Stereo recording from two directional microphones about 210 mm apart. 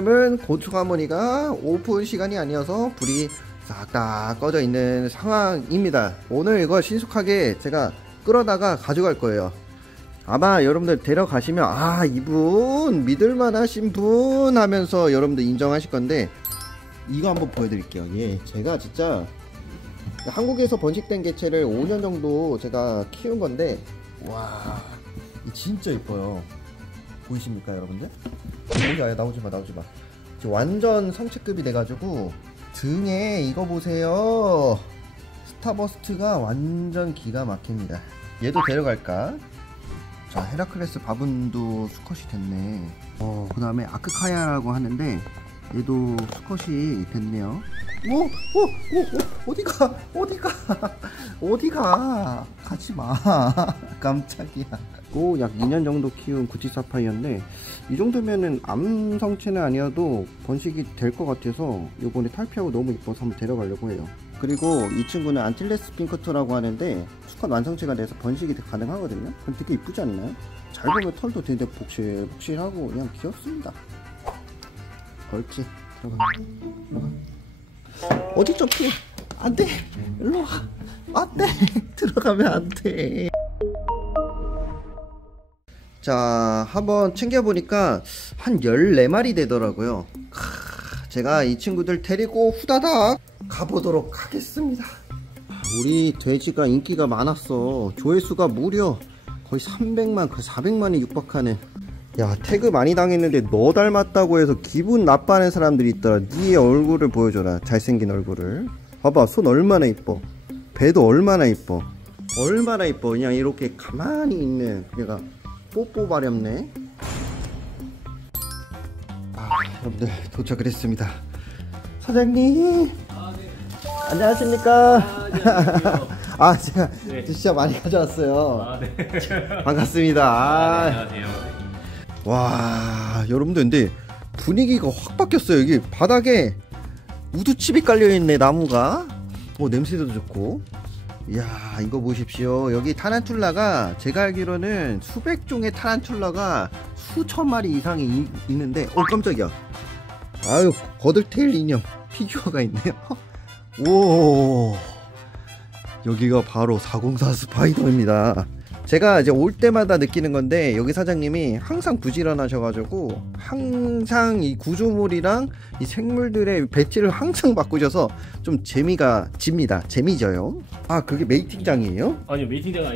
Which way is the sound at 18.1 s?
25° left (ahead or behind).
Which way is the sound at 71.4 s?
20° left (ahead or behind).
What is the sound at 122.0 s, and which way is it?
Speech, 10° left (ahead or behind).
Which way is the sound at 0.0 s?
10° left (ahead or behind).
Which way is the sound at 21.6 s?
20° left (ahead or behind).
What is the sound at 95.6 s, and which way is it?
Music, centre (ahead or behind).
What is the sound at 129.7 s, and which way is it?
A man's voice, 5° left (ahead or behind).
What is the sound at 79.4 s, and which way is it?
Speech, 35° left (ahead or behind).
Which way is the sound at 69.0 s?
Centre (ahead or behind).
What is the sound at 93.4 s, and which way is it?
Speech, 15° right (ahead or behind).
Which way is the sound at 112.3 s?
Centre (ahead or behind).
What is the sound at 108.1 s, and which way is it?
Speech, 15° left (ahead or behind).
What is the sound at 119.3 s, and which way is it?
Speech, centre (ahead or behind).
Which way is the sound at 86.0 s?
Centre (ahead or behind).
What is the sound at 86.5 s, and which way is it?
Speech, centre (ahead or behind).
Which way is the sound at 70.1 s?
Centre (ahead or behind).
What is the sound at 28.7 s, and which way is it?
Whip, centre (ahead or behind).